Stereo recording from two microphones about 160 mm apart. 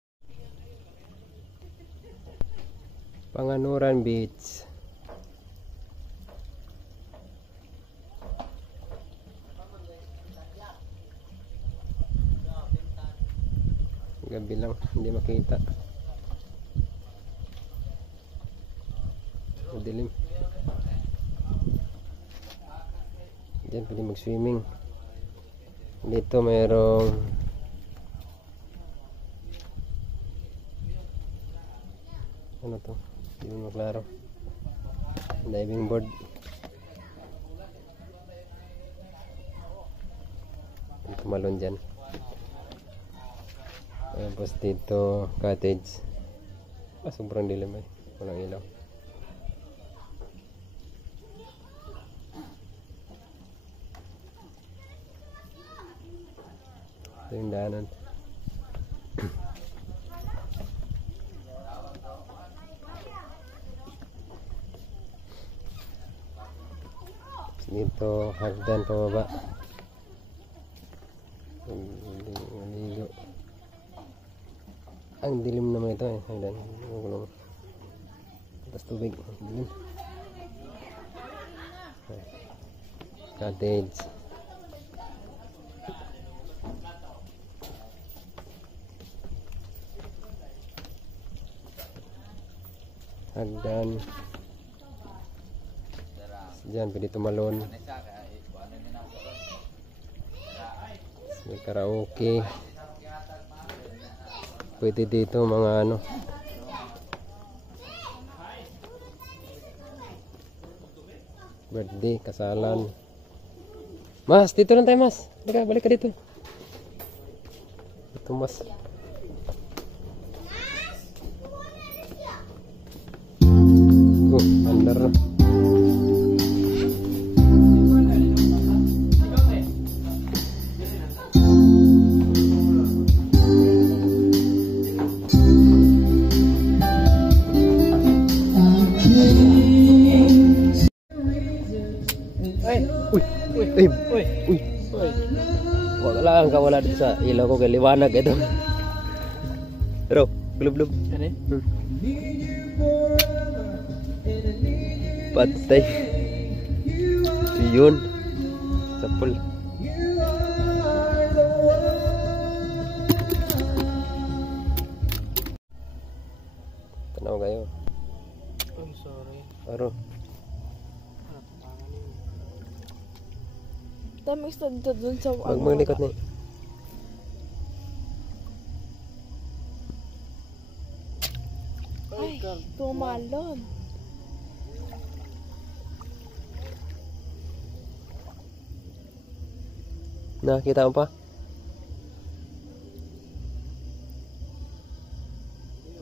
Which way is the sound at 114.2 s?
30° left (ahead or behind).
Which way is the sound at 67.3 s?
15° left (ahead or behind).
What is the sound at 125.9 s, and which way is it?
Music, 5° right (ahead or behind).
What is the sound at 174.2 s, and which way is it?
Speech, 45° right (ahead or behind).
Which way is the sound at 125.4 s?
15° right (ahead or behind).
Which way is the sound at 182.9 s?
30° right (ahead or behind).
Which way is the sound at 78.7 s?
5° left (ahead or behind).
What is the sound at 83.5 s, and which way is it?
Speech, 10° left (ahead or behind).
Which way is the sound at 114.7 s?
50° left (ahead or behind).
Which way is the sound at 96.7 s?
15° left (ahead or behind).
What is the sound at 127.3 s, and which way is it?
Music, 30° right (ahead or behind).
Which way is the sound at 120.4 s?
50° left (ahead or behind).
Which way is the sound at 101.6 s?
10° left (ahead or behind).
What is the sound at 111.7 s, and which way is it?
Speech, 20° left (ahead or behind).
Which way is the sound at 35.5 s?
15° left (ahead or behind).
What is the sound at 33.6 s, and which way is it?
Speech, 15° left (ahead or behind).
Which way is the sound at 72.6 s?
10° left (ahead or behind).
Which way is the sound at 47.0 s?
10° left (ahead or behind).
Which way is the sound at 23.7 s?
15° left (ahead or behind).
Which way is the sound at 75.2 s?
15° left (ahead or behind).